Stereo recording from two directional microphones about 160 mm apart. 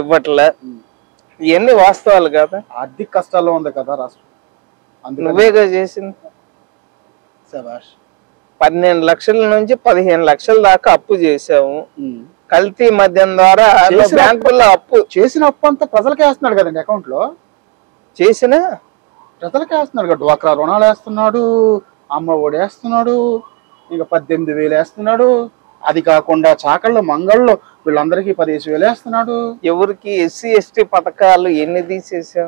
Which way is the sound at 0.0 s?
15° right (ahead or behind).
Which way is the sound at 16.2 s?
15° right (ahead or behind).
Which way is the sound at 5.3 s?
10° right (ahead or behind).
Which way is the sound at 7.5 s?
20° right (ahead or behind).